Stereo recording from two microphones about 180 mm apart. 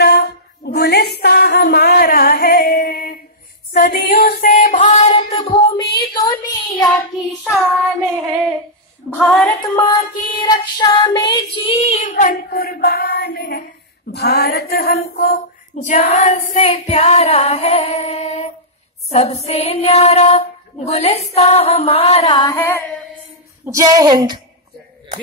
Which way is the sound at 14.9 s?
50° left (ahead or behind).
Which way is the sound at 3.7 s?
60° left (ahead or behind).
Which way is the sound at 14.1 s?
65° left (ahead or behind).